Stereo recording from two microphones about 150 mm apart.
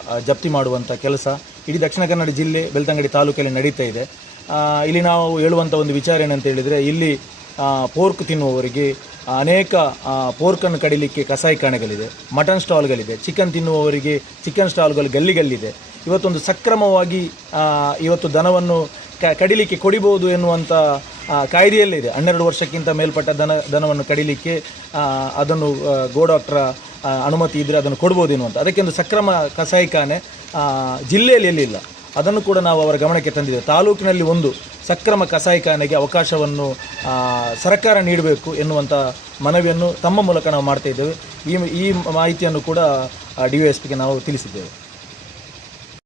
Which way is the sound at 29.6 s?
55° left (ahead or behind).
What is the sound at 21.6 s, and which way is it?
Speech, 60° left (ahead or behind).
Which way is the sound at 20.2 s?
45° left (ahead or behind).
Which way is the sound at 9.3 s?
55° left (ahead or behind).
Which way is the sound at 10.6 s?
45° left (ahead or behind).